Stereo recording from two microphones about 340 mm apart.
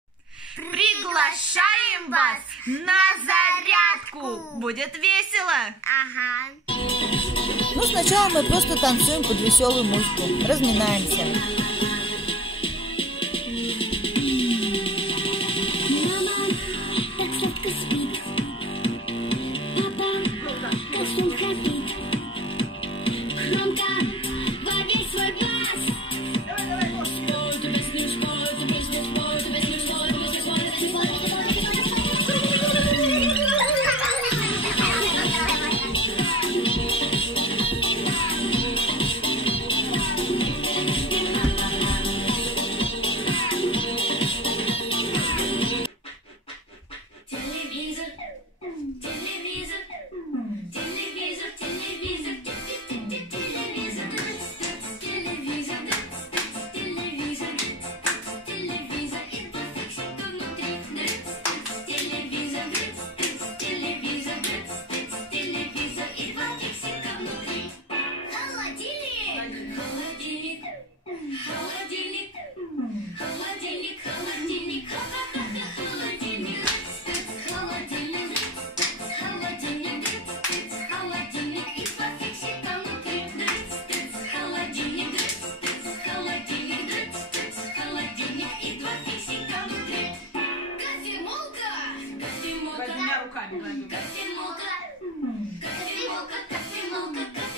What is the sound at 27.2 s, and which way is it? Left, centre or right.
Music, centre.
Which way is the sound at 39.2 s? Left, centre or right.
Centre.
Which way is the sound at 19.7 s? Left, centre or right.
Centre.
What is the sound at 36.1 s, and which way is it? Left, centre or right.
Music, centre.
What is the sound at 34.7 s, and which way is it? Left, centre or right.
Music, left.